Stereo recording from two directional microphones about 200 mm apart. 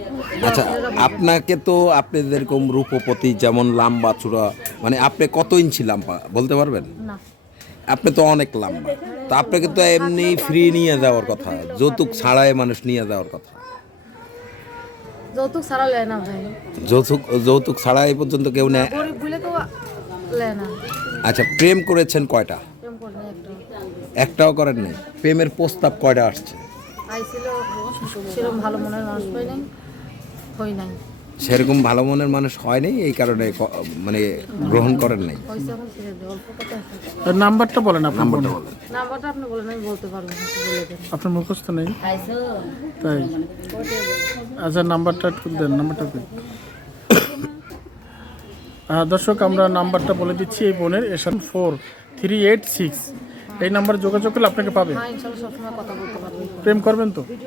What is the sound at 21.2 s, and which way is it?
Speech, 40° left (ahead or behind).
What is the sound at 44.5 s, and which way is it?
Speech, 10° right (ahead or behind).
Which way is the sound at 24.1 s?
40° left (ahead or behind).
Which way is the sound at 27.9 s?
10° right (ahead or behind).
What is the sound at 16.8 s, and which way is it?
Speech, 35° left (ahead or behind).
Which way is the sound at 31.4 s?
45° left (ahead or behind).